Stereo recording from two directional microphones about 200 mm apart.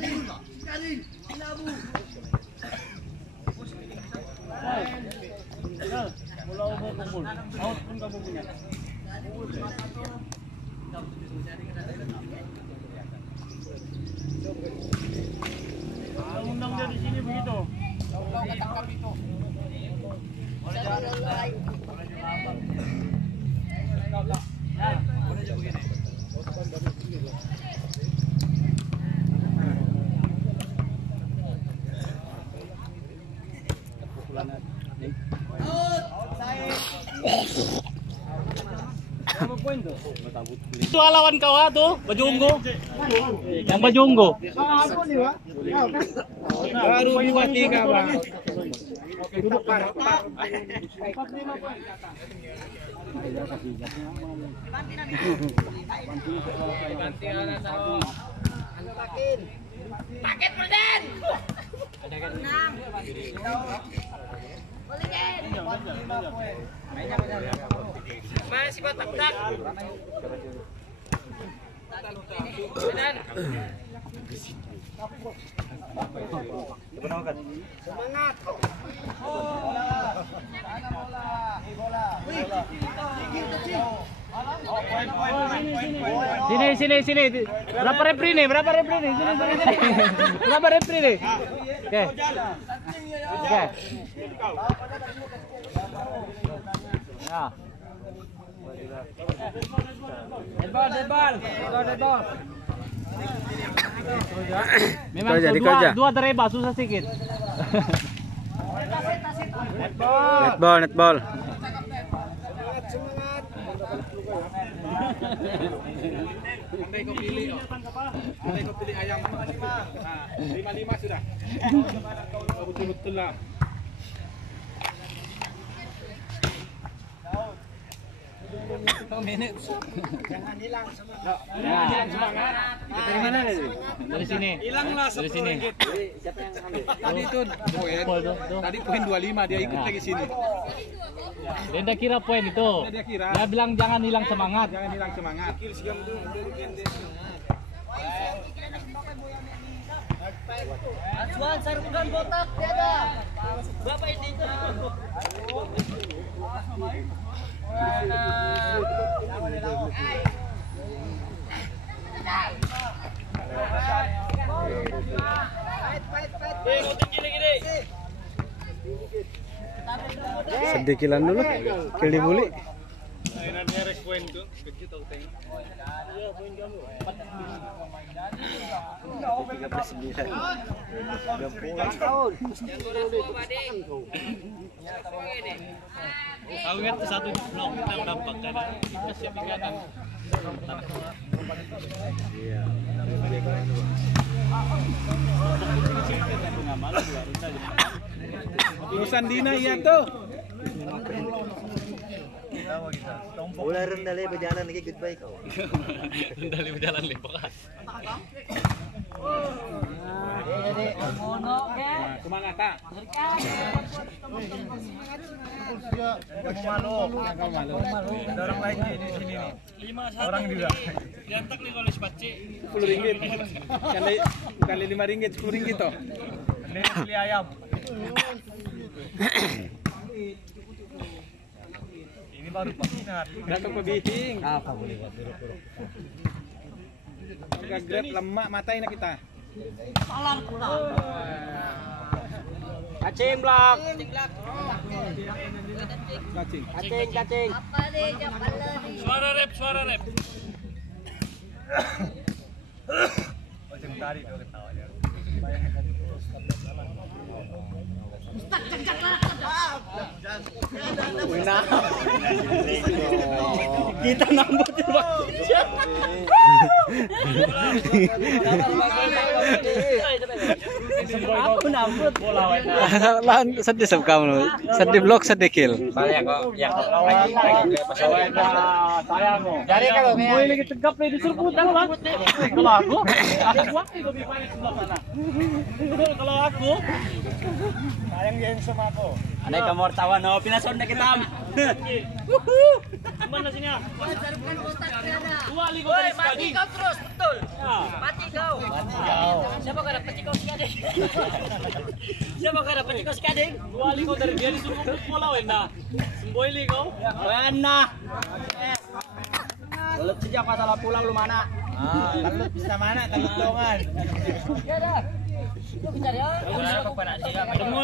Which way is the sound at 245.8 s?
50° left (ahead or behind).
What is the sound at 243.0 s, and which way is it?
Speech, 55° right (ahead or behind).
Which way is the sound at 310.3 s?
55° right (ahead or behind).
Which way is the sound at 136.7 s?
55° left (ahead or behind).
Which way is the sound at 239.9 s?
15° left (ahead or behind).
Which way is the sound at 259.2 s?
5° right (ahead or behind).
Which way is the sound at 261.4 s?
50° right (ahead or behind).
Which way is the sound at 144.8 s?
55° left (ahead or behind).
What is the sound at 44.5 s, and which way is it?
Speech, 35° left (ahead or behind).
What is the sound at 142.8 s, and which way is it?
Speech, 55° left (ahead or behind).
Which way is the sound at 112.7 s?
60° left (ahead or behind).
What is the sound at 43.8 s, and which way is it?
Speech, 10° right (ahead or behind).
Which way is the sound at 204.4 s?
5° right (ahead or behind).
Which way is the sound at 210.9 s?
25° left (ahead or behind).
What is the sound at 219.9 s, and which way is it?
A man's voice, 40° left (ahead or behind).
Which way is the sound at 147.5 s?
30° right (ahead or behind).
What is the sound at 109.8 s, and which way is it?
Speech, 55° right (ahead or behind).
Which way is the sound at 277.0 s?
40° right (ahead or behind).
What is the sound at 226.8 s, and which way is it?
Speech, 5° left (ahead or behind).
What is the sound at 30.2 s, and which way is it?
Vehicle, 40° right (ahead or behind).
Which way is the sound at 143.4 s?
40° left (ahead or behind).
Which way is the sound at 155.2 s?
55° left (ahead or behind).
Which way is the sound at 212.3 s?
50° left (ahead or behind).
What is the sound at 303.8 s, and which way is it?
A man's voice, 30° right (ahead or behind).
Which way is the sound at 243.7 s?
55° left (ahead or behind).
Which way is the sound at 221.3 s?
45° left (ahead or behind).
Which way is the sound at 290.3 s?
45° right (ahead or behind).